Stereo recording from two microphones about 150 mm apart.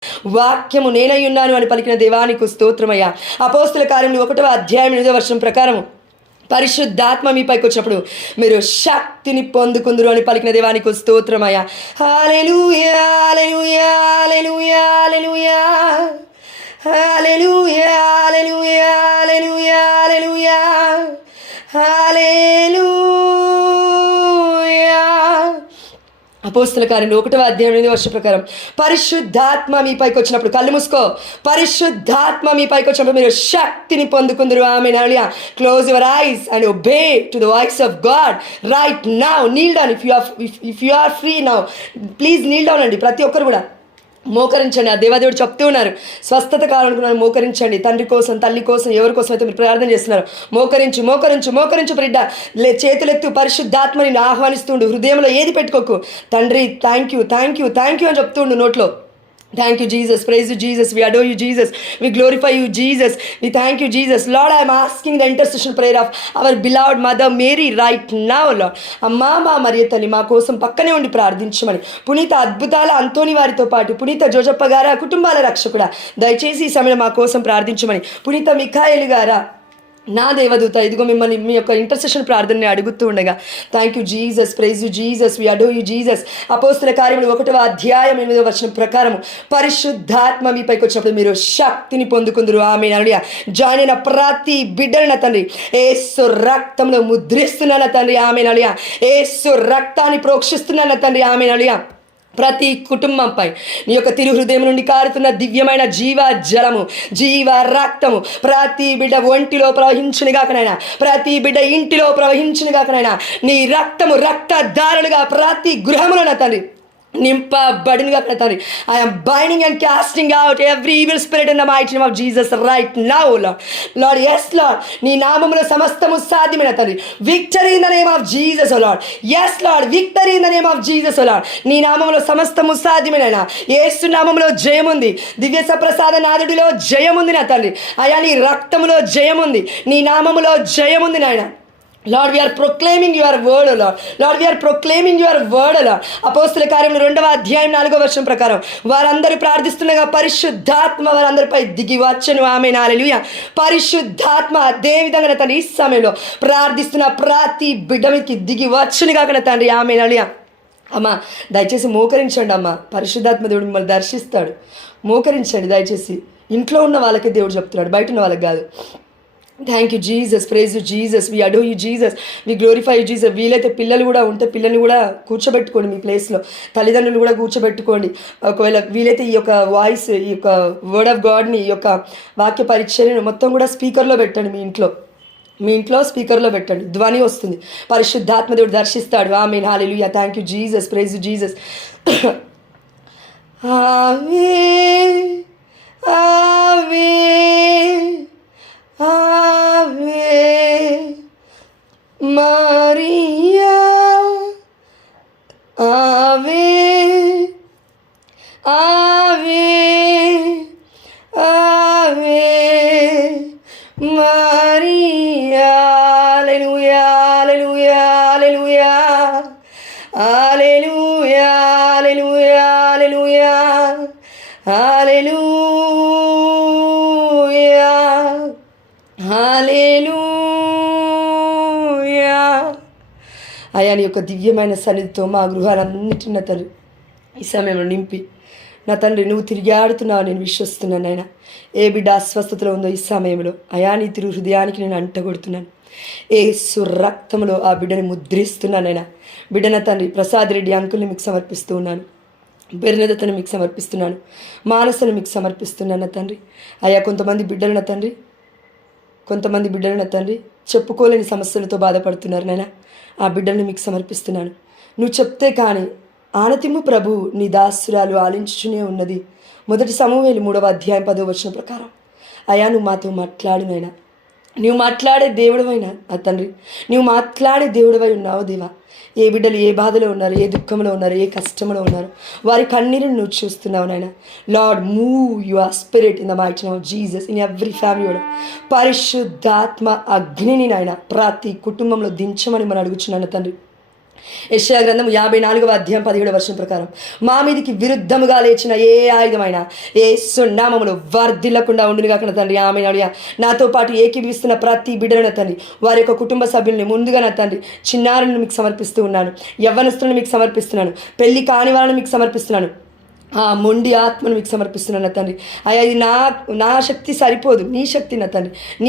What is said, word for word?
వాక్యము నేనై ఉన్నాను అని పలికిన దేవానికి స్తోత్రమయ్యా. అపోస్తుల కార్యములు ఒకటవ అధ్యాయం ఎనిమిదవ వర్షం ప్రకారం పరిశుద్ధాత్మ మీ పైకి వచ్చినప్పుడు మీరు శక్తిని పొందుకుందురు అని పలికిన దేవానికి స్తోత్రమయ్యా. హల్లెలూయా హల్లెలూయా హల్లెలూయా హల్లెలూయా హల్లెలూయా హల్లెలూయా హల్లెలూయా హల్లెలూయా హల్లెలూయా. అపోస్తుల కార్యంలో ఒకటవ అధ్యాయం ఎనిమిది వర్ష ప్రకారం పరిశుద్ధాత్మ మీ పైకి వచ్చినప్పుడు కళ్ళు మూసుకో. పరిశుద్ధాత్మ మీ పైకి వచ్చినప్పుడు మీరు శక్తిని పొందుకుందరు. ఆమేన్ హల్లెలూయా. Close your eyes and obey to the voice of God right now. Neel down if you are if you are free now. Please Neel down అండి. ప్రతి ఒక్కరు కూడా మోకరించండి. ఆ దేవాదేవుడు చెప్తూ ఉన్నారు, స్వస్థత కావాలనుకున్నారు మోకరించండి. తండ్రి కోసం, తల్లి కోసం, ఎవరి కోసం అయితే మీరు ప్రార్థన చేస్తున్నారు మోకరించు మోకరించు మోకరించు బిడ్డ. లే చేతులెత్తు. పరిశుద్ధాత్మని ఆహ్వానిస్తుండు. హృదయంలో ఏది పెట్టుకోకు. తండ్రి thank you thank you thank you అని చెప్తుండు నోట్లో. Thank you, Jesus. Praise you, Jesus. We adore you, Jesus. We glorify you, Jesus. We thank you, Jesus. Lord, I am asking the intercession prayer of our beloved Mother Mary right now, Lord. అమ్మా మా మరియతని మా కోసం పక్కనే ఉండి ప్రార్థించమని. పునీత అద్భుతాల అంతోని వారితో పాటు పునీత జోజప్ప గారా కుటుంబాల రక్షకుడా దయచేసి ఈ సమయంలో మా కోసం ప్రార్థించమని. పునీత మిఖాయేలు గారా నా దేవదూత ఇదిగో మిమ్మల్ని మీ యొక్క ఇంటర్సెషన్ ప్రార్థనని అడుగుతూ ఉండగా thank you Jesus. Praise you Jesus. We adore you Jesus. అపోస్తుల కార్యములు ఒకటవ అధ్యాయం ఎనిమిదవ వచనం ప్రకారం పరిశుద్ధాత్మ మీ పైకి వచ్చినప్పుడు మీరు శక్తిని పొందుకుందరు. ఆమేన్ హల్లెలూయా. జాయిన్ అయిన ప్రతి బిడ్డను నా తండ్రి యేసు రక్తంలో ముద్రిస్తున్నాను తండ్రి. ఆమేన్ హల్లెలూయా. యేసు రక్తాన్ని ప్రోక్షిస్తున్నాను తండ్రి. ఆమేన్ హల్లెలూయా. ప్రతి కుటుంబంపై నీ యొక్క తిరు హృదయం నుండి కారుతున్న దివ్యమైన జీవ జలము, జీవ రక్తము ప్రతి బిడ్డ ఒంటిలో ప్రవహించునుగాకనైనా, ప్రతి బిడ్డ ఇంటిలో ప్రవహించునుగాకనైనా. నీ రక్తము రక్తధారలుగా ప్రతి గృహములో నా తండ్రి నింపబడినగా తండ్రి. I'm binding and casting out every evil spirit in the mighty name of Jesus right now lord. Lord yes lord, నీ నామములో సమస్తము సాధ్యమైన తండ్రి. Victory in the name of Jesus oh lord. Yes lord, victory in the name of Jesus oh lord. నీ నామములో సమస్తము సాధ్యమైన యేసు నామములో జయముంది. దివ్య సప్రసాద నాదుడిలో జయముంది నా తండ్రి. అయా నీ రక్తములో జయముంది. నీ నామములో జయముంది నాయన. Lord, we are proclaiming your word, O Lord. Lord, we are proclaiming your word, O Lord. అపోస్తుల కార్యములు రెండవ అధ్యాయం నాలుగో వర్షం ప్రకారం వారందరూ ప్రార్థిస్తుండగా పరిశుద్ధాత్మ వారందరిపై దిగి వచ్చెను. ఆమేన్ హల్లెలూయా. పరిశుద్ధాత్మ అదే విధంగా తండ్రి ఈ సమయంలో ప్రార్థిస్తున్న ప్రతి బిడ్డ మీదకి దిగి వచ్చును కాక తండ్రి. ఆమేన్ హల్లెలూయా. అమ్మా దయచేసి మోకరించండి అమ్మా. పరిశుద్ధాత్మ దేవుడు మిమ్మల్ని దర్శిస్తాడు. మోకరించండి దయచేసి. ఇంట్లో ఉన్న వాళ్ళకి దేవుడు చెప్తున్నాడు, బయట ఉన్న వాళ్ళకి కాదు. Thank you Jesus, praise you Jesus, we ado you Jesus, we glorify you Jesus. వీలైతే పిల్లలు కూడా ఉంటే పిల్లల్ని కూడా కూర్చోబెట్టుకోండి మీ ప్లేస్లో, తల్లిదండ్రులు కూడా కూర్చోబెట్టుకోండి. ఒకవేళ వీలైతే ఈ యొక్క వాయిస్, ఈ యొక్క వర్డ్ ఆఫ్ గాడ్ని, ఈ యొక్క వాక్య పరిచర్యను మొత్తం కూడా స్పీకర్లో పెట్టండి. మీ ఇంట్లో మీ ఇంట్లో స్పీకర్లో పెట్టండి, ధ్వని వస్తుంది, పరిశుద్ధాత్మ దేవుడు దర్శిస్తాడు. ఆమేన్, హల్లెలూయా. Thank you Jesus, praise you Jesus. ఆవే ఆవే ఆవే Mariya, ఆవే ఆవే ఆవే Mariya. హల్లెలూయా, హల్లెలూయా, హల్లెలూయా, హల్లెలూయా, హల్లెలూయా, హల్లెలూయా, హల్లెలూయా, హల్లెలూయా. అయాని యొక్క దివ్యమైన సన్నిధితో మా గృహాలన్నిటిని నా తండ్రి ఈ సమయంలో నింపి, నా తండ్రి నువ్వు తిరిగి ఆడుతున్నావు నేను విశ్వస్తున్నాను. ఆయన ఏ బిడ్డ అస్వస్థతలో ఉందో ఈ సమయంలో అయా నీ తిరుగు హృదయానికి నేను అంటగొడుతున్నాను. యేసు రక్తంలో ఆ బిడ్డని ముద్రిస్తున్నాను. ఆయన బిడ్డన తండ్రి ప్రసాద్ రెడ్డి అంకుల్ని మీకు సమర్పిస్తూ ఉన్నాను, బెర్నదతను మీకు సమర్పిస్తున్నాను, మానసను మీకు సమర్పిస్తున్నాను. తండ్రి అయ్యా కొంతమంది బిడ్డలు నా తండ్రి కొంతమంది బిడ్డలు నా తండ్రి చెప్పుకోలేని సమస్యలతో బాధపడుతున్నారు. నాయన ఆ బిడ్డలను మీకు సమర్పిస్తున్నాను. నువ్వు చెప్తే కానీ ఆనతిము ప్రభు నీ దాసురాలు ఆలించుచునే ఉన్నది. మొదటి సమూయేలు మూడవ అధ్యాయం పదవ వచనం ప్రకారం అయ్యా నువ్వు మాతో మాట్లాడు నాయన. నువ్వు మాట్లాడే దేవుడవైనా ఆ తండ్రి, నువ్వు మాట్లాడే దేవుడవై ఉన్నావు దేవా. ఏ బిడ్డలు ఏ బాధలో ఉన్నారు, ఏ దుఃఖంలో ఉన్నారు, ఏ కష్టంలో ఉన్నారు, వారి కన్నీరుని నువ్వు చూస్తున్నావు నాయన. Lord move your spirit in the mighty name of Jesus in every family. పరిశుద్ధాత్మ అగ్నిని నాయన ప్రతి కుటుంబంలో దించమని మనం అడుగుచున్నాను తండ్రి. యెషయా గ్రంథం యాభై నాలుగవ అధ్యాయం పదిహేడవ వర్షం ప్రకారం మా మీదికి విరుద్ధముగా లేచిన ఏ ఆయుధమైన యేసు నామములో వర్ధిల్లకుండా ఉండునుగా కన తండ్రి. ఆమె అడియా నాతో పాటు ఏకీభవిస్తున్న ప్రతి బిడ్డలను తండ్రి, వారి యొక్క కుటుంబ సభ్యుల్ని ముందుగా నా తండ్రి చిన్నారులను మీకు సమర్పిస్తూ ఉన్నాను, యవ్వనస్తులను మీకు సమర్పిస్తున్నాను, పెళ్లి కాని వాళ్ళని మీకు సమర్పిస్తున్నాను, ఆ మొండి ఆత్మను మీకు సమర్పిస్తున్నాను నా తండ్రి. అయ్యా ఇది నా నా శక్తి సరిపోదు, నీ శక్తి నా తండ్రి.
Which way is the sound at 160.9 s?
45° right (ahead or behind).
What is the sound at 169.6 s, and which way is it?
A woman's voice, 40° right (ahead or behind).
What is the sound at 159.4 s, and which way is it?
Speech, 35° right (ahead or behind).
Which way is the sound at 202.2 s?
40° right (ahead or behind).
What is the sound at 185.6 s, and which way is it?
Speech, 45° right (ahead or behind).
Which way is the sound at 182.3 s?
40° right (ahead or behind).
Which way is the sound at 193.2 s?
45° right (ahead or behind).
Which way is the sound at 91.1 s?
45° right (ahead or behind).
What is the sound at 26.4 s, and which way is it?
A woman's voice, 40° right (ahead or behind).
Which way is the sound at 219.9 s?
55° right (ahead or behind).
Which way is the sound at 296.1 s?
50° right (ahead or behind).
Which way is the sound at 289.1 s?
45° right (ahead or behind).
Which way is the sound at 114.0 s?
45° right (ahead or behind).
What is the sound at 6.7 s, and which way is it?
A woman's voice, 50° right (ahead or behind).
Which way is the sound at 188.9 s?
45° right (ahead or behind).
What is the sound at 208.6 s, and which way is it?
Female singing, 45° right (ahead or behind).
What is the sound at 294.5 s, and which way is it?
Speech, 50° right (ahead or behind).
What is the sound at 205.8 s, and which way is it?
Female singing, 45° right (ahead or behind).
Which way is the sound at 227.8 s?
50° right (ahead or behind).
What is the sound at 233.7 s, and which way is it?
A woman's voice, 40° right (ahead or behind).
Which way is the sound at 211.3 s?
45° right (ahead or behind).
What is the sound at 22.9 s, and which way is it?
Howl, 40° right (ahead or behind).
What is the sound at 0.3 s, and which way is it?
Speech, 40° right (ahead or behind).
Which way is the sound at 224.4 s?
50° right (ahead or behind).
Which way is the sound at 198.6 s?
40° right (ahead or behind).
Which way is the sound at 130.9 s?
35° right (ahead or behind).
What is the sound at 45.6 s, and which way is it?
Speech, 40° right (ahead or behind).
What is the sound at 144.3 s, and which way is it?
Speech, 35° right (ahead or behind).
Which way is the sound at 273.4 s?
45° right (ahead or behind).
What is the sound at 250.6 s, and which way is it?
A woman's voice, 45° right (ahead or behind).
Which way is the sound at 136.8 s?
40° right (ahead or behind).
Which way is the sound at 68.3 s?
40° right (ahead or behind).